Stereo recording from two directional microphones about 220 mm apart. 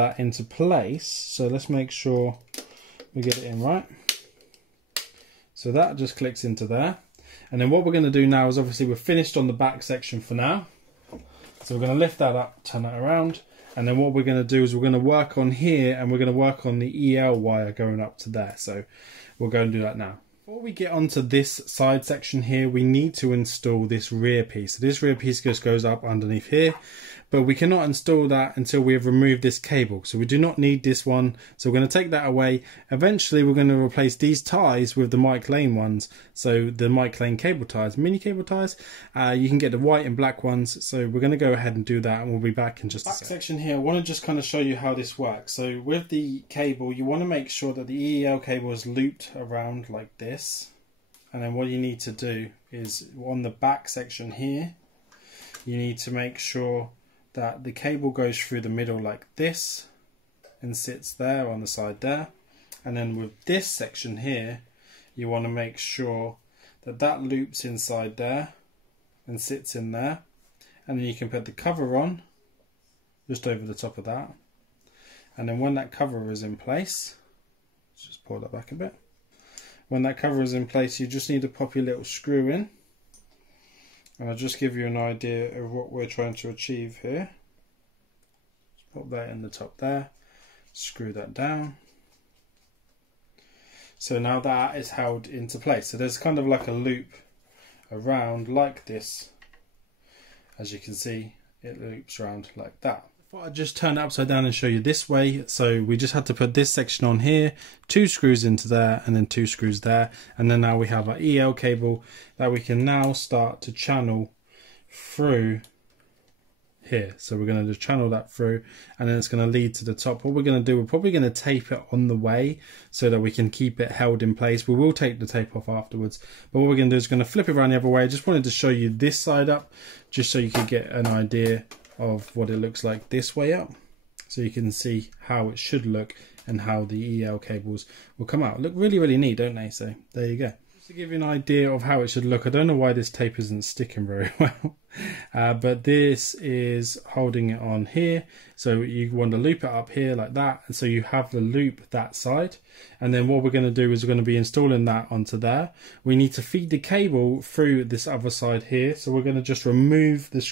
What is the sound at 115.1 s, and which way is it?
Speech, 50° right (ahead or behind).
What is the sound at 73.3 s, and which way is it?
Speech, 40° left (ahead or behind).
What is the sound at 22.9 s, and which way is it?
Speech, 50° right (ahead or behind).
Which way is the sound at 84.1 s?
45° left (ahead or behind).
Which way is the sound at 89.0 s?
45° left (ahead or behind).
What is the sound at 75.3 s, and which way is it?
Speech, 45° left (ahead or behind).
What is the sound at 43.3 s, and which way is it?
Speech, 40° left (ahead or behind).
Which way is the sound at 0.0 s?
40° right (ahead or behind).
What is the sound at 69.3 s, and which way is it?
Speech, 45° left (ahead or behind).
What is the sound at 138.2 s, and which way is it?
Speech, 50° right (ahead or behind).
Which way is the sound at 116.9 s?
50° right (ahead or behind).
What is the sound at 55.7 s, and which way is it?
Speech, 45° left (ahead or behind).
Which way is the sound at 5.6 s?
45° right (ahead or behind).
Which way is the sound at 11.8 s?
30° right (ahead or behind).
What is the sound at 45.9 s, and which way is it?
Speech, 40° left (ahead or behind).